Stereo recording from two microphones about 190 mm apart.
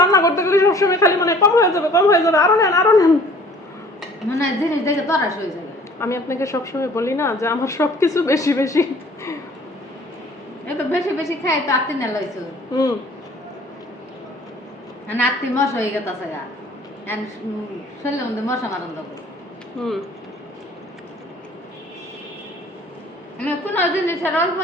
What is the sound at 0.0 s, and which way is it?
Speech, 20° left (ahead or behind).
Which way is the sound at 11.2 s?
15° left (ahead or behind).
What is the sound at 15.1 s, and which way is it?
A woman's voice, 10° left (ahead or behind).